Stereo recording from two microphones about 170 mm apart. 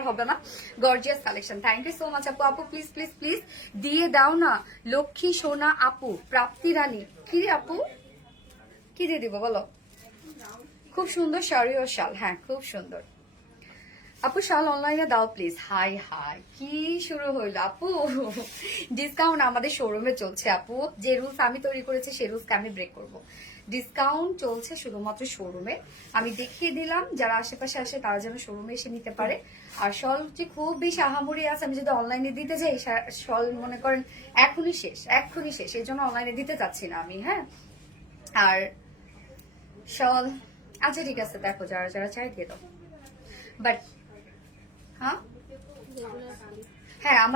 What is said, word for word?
হবে না। Gorgeous collection. Thank you so much আপু। আপু প্লিজ প্লিজ প্লিজ দিয়ে দাও না। লক্ষ্মী সোনা আপু, প্রাপ্তি রানী। কি রে আপু, কি দিয়ে দিব বলো? খুব সুন্দর শাড়ি ও শাল। হ্যাঁ খুব সুন্দর আপু, শাল অনলাইনে দাও প্লিজ। হাই হাই, কি শুরু হইল আপু? ডিসকাউন্ট আমাদের শোরুমে চলছে আপু। যে রুলস আমি তৈরি করেছি সেই রুলসকে আমি ব্রেক করবো। ডিসকাউন্ট চলছে শুধুমাত্র শোরুমে। আমি দেখিয়ে দিলাম, যারা আশেপাশে আসে তারা যেন শোরুমে এসে নিতে পারে। আর শলটি খুব বেশি আহামরি আছে, আমি যদি অনলাইনে দিতে যাই শল মনে করেন এখনই শেষ, এখনই শেষ, এই জন্য অনলাইনে দিতে চাচ্ছি না আমি। হ্যাঁ আর শল আচ্ছা ঠিক আছে, দেখো যারা যারা চাই দিয়ে দাও। বাট হ্যাঁ হ্যাঁ আমার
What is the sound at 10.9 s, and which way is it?
A woman's voice, 20° left (ahead or behind).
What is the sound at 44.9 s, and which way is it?
A woman's voice, 15° left (ahead or behind).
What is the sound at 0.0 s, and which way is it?
A woman's voice, 20° left (ahead or behind).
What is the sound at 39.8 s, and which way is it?
A woman's voice, 15° left (ahead or behind).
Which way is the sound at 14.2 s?
20° left (ahead or behind).